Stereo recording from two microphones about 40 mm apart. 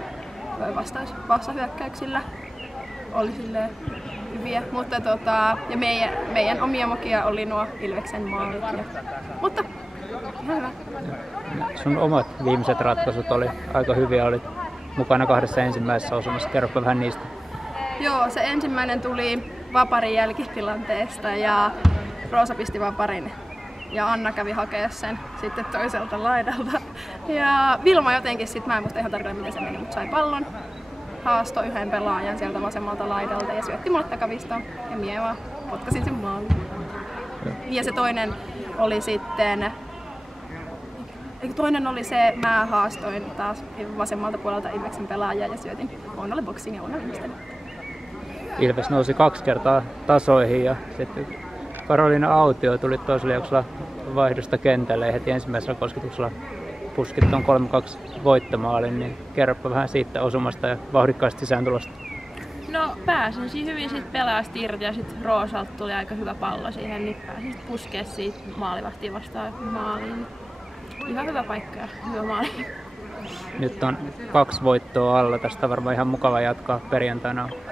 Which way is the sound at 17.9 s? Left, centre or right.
Centre.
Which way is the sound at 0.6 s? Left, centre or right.
Centre.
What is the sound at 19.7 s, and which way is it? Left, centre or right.
A woman's voice, centre.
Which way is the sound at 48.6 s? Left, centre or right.
Centre.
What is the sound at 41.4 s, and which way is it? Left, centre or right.
A woman's voice, centre.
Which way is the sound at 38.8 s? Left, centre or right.
Centre.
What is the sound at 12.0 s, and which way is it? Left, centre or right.
Speech, centre.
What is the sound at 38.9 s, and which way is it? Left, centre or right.
A woman's voice, centre.